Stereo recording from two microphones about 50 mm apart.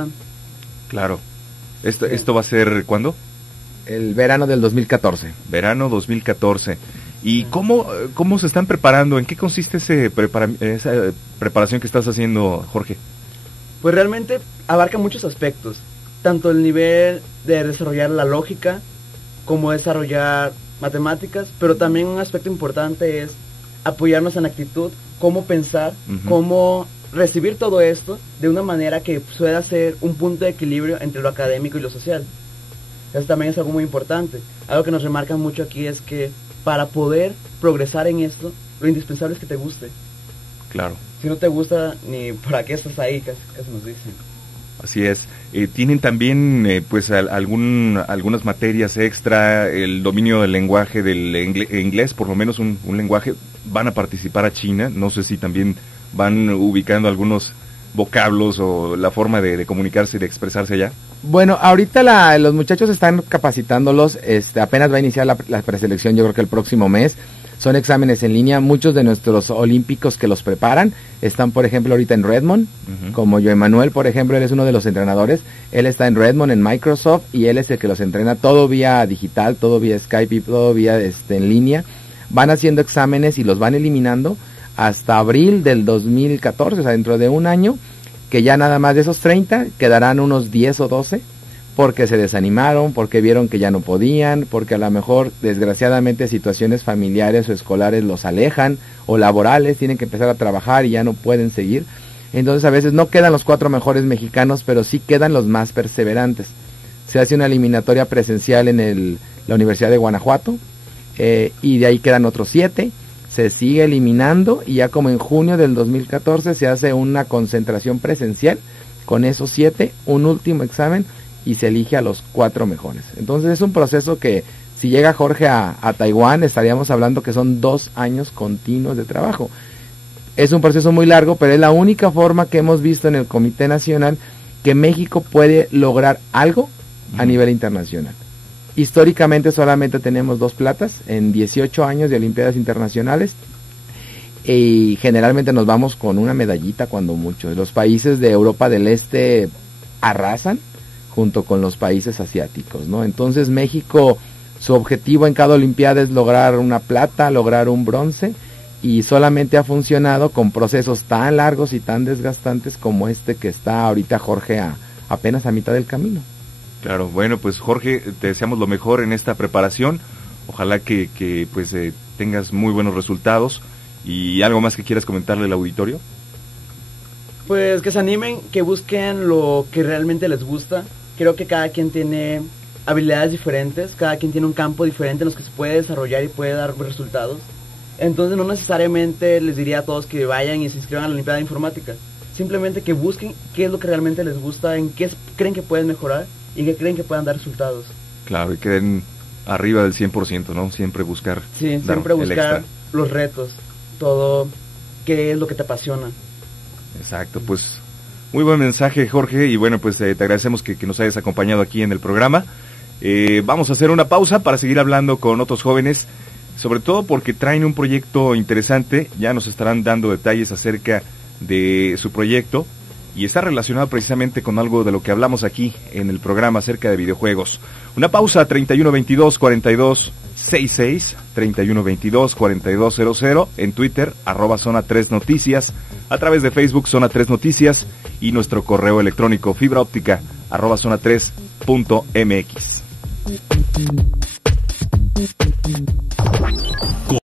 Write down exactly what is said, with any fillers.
Claro. ¿Esto, sí. ¿Esto va a ser cuándo? El verano del dos mil catorce. Verano dos mil catorce. ¿Y cómo, cómo se están preparando? ¿En qué consiste ese prepara, esa preparación que estás haciendo, Jorge? Pues realmente abarca muchos aspectos. Tanto el nivel de desarrollar la lógica, como desarrollar matemáticas, pero también un aspecto importante es apoyarnos en actitud, cómo pensar, uh-huh. cómo recibir todo esto de una manera que pueda ser un punto de equilibrio entre lo académico y lo social. Eso también es algo muy importante. Algo que nos remarca mucho aquí es que para poder progresar en esto, lo indispensable es que te guste. Claro. Si no te gusta, ni para qué estás ahí, casi, casi nos dicen. Así es. Eh, ¿Tienen también eh, pues al, algún, algunas materias extra, el dominio del lenguaje del ingle, inglés, por lo menos un, un lenguaje? ¿Van a participar a China? No sé si también van ubicando algunos vocablos o la forma de, de comunicarse y de expresarse allá. Bueno, ahorita la, los muchachos están capacitándolos, este, apenas va a iniciar la, la preselección, yo creo que el próximo mes. Son exámenes en línea, muchos de nuestros olímpicos que los preparan están, por ejemplo, ahorita en Redmond, uh-huh. como Joe Manuel, por ejemplo, él es uno de los entrenadores, él está en Redmond, en Microsoft, y él es el que los entrena todo vía digital, todo vía Skype y todo vía este, en línea. Van haciendo exámenes y los van eliminando hasta abril del dos mil catorce, o sea, dentro de un año, que ya nada más de esos treinta quedarán unos diez o doce, porque se desanimaron, porque vieron que ya no podían, porque a lo mejor desgraciadamente situaciones familiares o escolares los alejan, o laborales, tienen que empezar a trabajar y ya no pueden seguir. Entonces a veces no quedan los cuatro mejores mexicanos, pero sí quedan los más perseverantes. Se hace una eliminatoria presencial en el, la Universidad de Guanajuato, eh, y de ahí quedan otros siete, se sigue eliminando, y ya como en junio del dos mil catorce se hace una concentración presencial, con esos siete, un último examen, y se elige a los cuatro mejores. Entonces es un proceso que si llega Jorge a, a Taiwán estaríamos hablando que son dos años continuos de trabajo. Es un proceso muy largo, pero es la única forma que hemos visto en el Comité Nacional que México puede lograr algo a nivel internacional. Históricamente solamente tenemos dos platas en dieciocho años de Olimpiadas Internacionales, y generalmente nos vamos con una medallita cuando mucho. Los países de Europa del Este arrasan junto con los países asiáticos, ¿no? Entonces México, su objetivo en cada olimpiada es lograr una plata, lograr un bronce, y solamente ha funcionado con procesos tan largos y tan desgastantes como este que está ahorita Jorge a, apenas a mitad del camino. Claro, bueno, pues Jorge, te deseamos lo mejor en esta preparación, ojalá que, que pues eh, tengas muy buenos resultados. ¿Y algo más que quieras comentarle al auditorio? Pues que se animen, que busquen lo que realmente les gusta. Creo que cada quien tiene habilidades diferentes, cada quien tiene un campo diferente en los que se puede desarrollar y puede dar resultados. Entonces no necesariamente les diría a todos que vayan y se inscriban a la Olimpiada de Informática. Simplemente que busquen qué es lo que realmente les gusta, en qué creen que pueden mejorar y qué creen que puedan dar resultados. Claro, y queden arriba del cien por ciento, ¿no? Siempre buscar. Sí, siempre buscar los retos, todo, qué es lo que te apasiona. Exacto, pues muy buen mensaje, Jorge, y bueno, pues eh, te agradecemos que, que nos hayas acompañado aquí en el programa. Eh, vamos a hacer una pausa para seguir hablando con otros jóvenes, sobre todo porque traen un proyecto interesante. Ya nos estarán dando detalles acerca de su proyecto, y está relacionado precisamente con algo de lo que hablamos aquí en el programa acerca de videojuegos. Una pausa, treinta y uno veintidós cuarenta y dos sesenta y seis, treinta y uno veintidós cuarenta y dos cero cero, en Twitter, arroba Zona tres Noticias, a través de Facebook, Zona tres Noticias, y nuestro correo electrónico fibra óptica, arroba zona tres punto m x.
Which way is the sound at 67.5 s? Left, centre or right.
Left.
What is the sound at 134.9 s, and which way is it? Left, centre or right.
Speech, left.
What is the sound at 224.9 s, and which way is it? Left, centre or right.
Speech, left.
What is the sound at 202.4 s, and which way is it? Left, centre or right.
Hum, left.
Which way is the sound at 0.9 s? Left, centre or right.
Left.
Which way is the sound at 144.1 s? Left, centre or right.
Left.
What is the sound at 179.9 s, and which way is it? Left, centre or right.
Speech, left.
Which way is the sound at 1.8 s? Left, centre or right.
Left.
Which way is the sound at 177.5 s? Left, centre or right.
Left.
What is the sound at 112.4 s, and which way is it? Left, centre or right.
Speech, left.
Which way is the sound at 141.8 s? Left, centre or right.
Centre.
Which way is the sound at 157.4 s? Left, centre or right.
Centre.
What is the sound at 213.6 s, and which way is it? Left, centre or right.
Speech, left.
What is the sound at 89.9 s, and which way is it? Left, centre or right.
Speech, left.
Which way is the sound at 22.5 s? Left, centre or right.
Left.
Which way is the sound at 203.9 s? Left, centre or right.
Left.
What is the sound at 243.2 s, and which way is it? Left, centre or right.
Music, left.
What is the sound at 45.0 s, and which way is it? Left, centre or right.
Speech, left.